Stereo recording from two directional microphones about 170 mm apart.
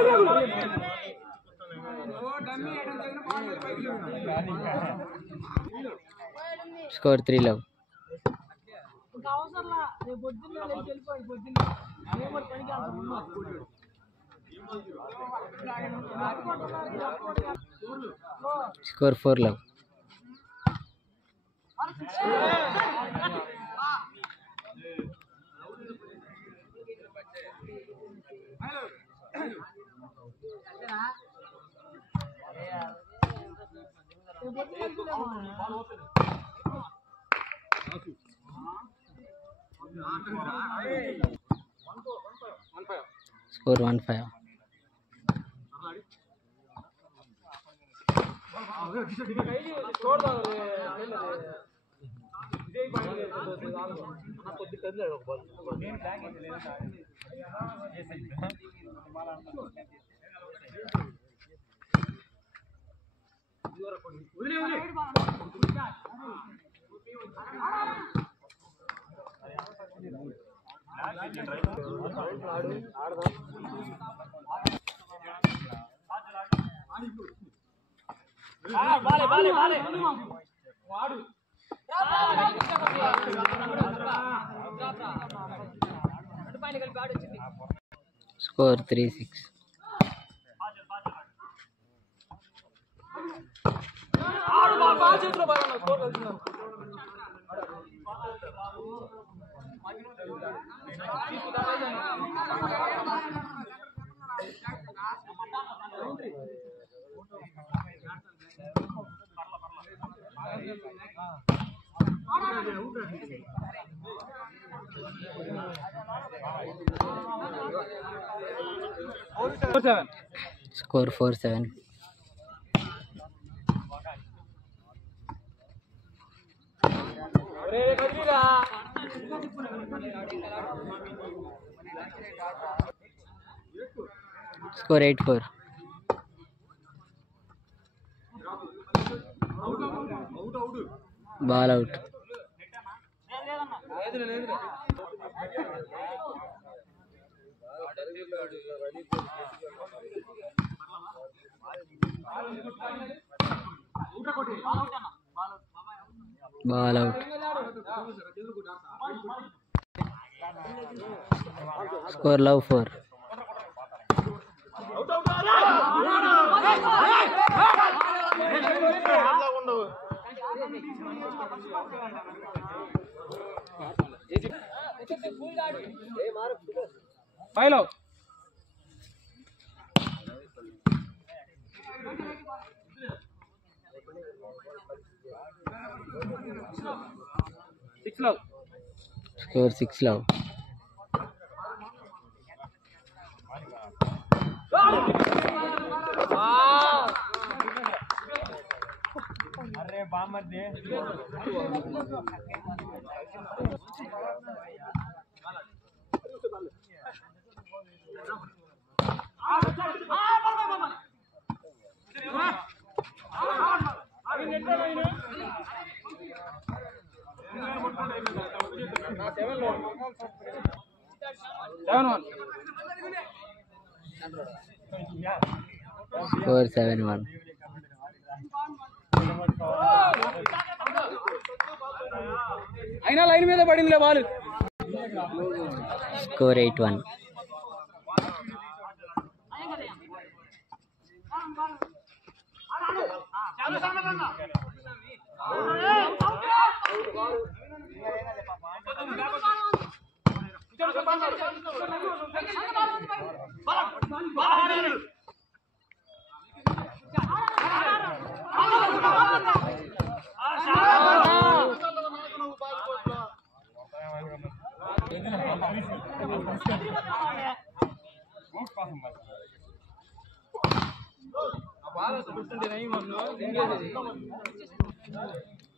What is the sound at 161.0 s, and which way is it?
Speech, 40° left (ahead or behind).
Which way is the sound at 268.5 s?
35° left (ahead or behind).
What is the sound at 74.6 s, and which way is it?
Fowl, 55° right (ahead or behind).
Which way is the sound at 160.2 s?
40° left (ahead or behind).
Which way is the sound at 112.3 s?
5° right (ahead or behind).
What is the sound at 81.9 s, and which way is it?
Speech, 20° right (ahead or behind).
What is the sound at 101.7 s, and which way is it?
Chatter, 15° left (ahead or behind).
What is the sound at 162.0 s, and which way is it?
A man's voice, 10° right (ahead or behind).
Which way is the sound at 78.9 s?
10° right (ahead or behind).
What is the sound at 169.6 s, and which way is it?
Snicker, 10° right (ahead or behind).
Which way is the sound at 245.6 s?
5° right (ahead or behind).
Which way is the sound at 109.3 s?
15° right (ahead or behind).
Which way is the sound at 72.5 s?
15° right (ahead or behind).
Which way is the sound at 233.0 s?
60° right (ahead or behind).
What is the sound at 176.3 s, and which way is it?
Speech, 40° left (ahead or behind).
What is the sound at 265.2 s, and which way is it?
Chatter, 30° left (ahead or behind).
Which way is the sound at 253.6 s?
Centre (ahead or behind).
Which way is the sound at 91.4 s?
5° left (ahead or behind).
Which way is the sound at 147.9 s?
10° right (ahead or behind).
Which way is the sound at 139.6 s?
5° right (ahead or behind).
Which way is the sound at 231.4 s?
5° left (ahead or behind).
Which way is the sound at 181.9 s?
10° left (ahead or behind).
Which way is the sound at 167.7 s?
10° right (ahead or behind).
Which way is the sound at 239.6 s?
5° left (ahead or behind).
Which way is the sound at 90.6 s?
10° right (ahead or behind).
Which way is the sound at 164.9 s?
10° left (ahead or behind).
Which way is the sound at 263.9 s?
45° left (ahead or behind).